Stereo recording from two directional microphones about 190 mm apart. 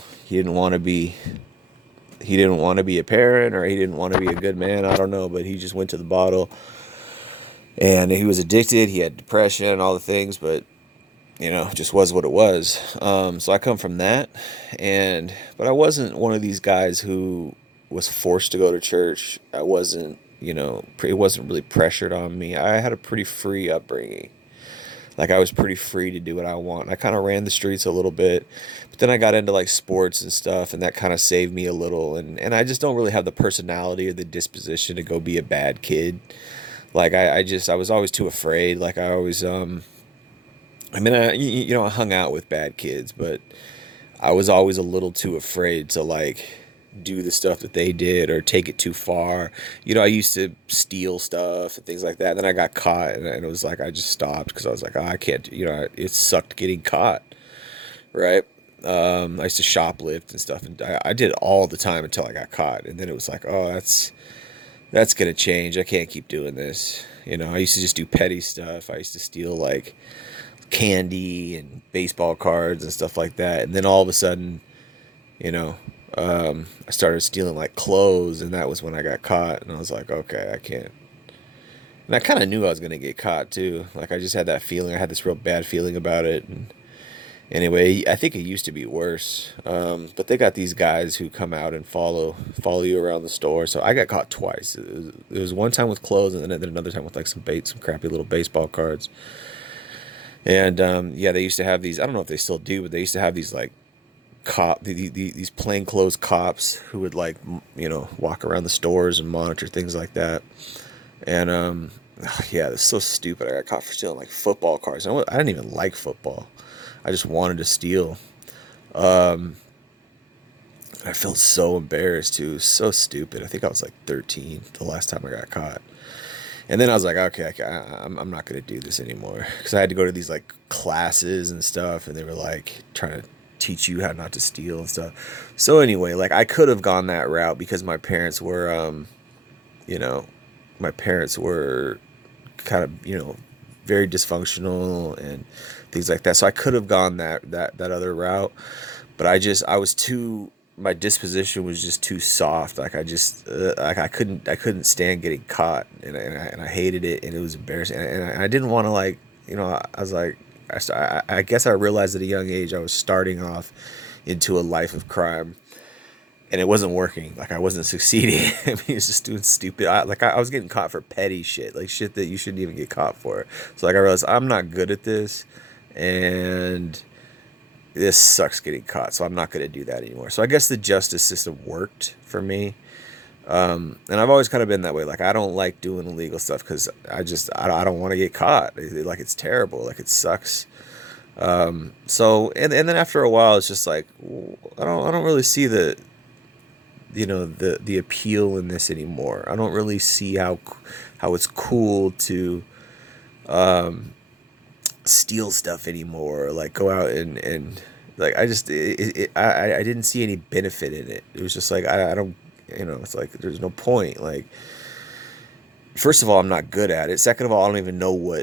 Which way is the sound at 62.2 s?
50° right (ahead or behind).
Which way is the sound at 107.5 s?
15° right (ahead or behind).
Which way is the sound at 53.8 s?
30° right (ahead or behind).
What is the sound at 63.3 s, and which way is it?
Speech, 50° right (ahead or behind).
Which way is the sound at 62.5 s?
25° right (ahead or behind).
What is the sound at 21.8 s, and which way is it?
Speech, 25° right (ahead or behind).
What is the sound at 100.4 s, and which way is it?
Speech, 30° right (ahead or behind).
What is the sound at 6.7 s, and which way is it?
Vehicle, 15° right (ahead or behind).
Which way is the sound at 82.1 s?
20° right (ahead or behind).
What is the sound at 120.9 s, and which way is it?
Speech, 20° right (ahead or behind).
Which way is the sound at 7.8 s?
10° right (ahead or behind).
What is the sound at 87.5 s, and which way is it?
Speech, 25° right (ahead or behind).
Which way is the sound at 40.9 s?
30° right (ahead or behind).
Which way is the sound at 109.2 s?
20° right (ahead or behind).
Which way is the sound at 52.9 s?
55° right (ahead or behind).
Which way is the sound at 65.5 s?
25° right (ahead or behind).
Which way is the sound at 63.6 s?
30° right (ahead or behind).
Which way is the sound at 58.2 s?
30° right (ahead or behind).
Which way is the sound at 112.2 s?
20° right (ahead or behind).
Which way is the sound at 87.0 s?
25° right (ahead or behind).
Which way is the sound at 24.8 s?
20° right (ahead or behind).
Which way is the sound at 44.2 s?
25° right (ahead or behind).